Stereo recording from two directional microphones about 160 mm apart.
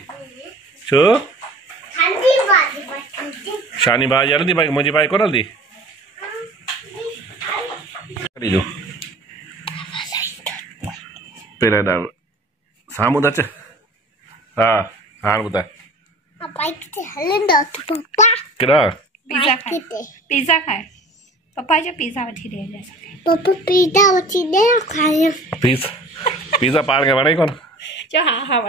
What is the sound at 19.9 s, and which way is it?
A woman's voice, 50° left (ahead or behind).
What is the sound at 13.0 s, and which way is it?
Speech, 15° left (ahead or behind).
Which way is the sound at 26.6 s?
35° left (ahead or behind).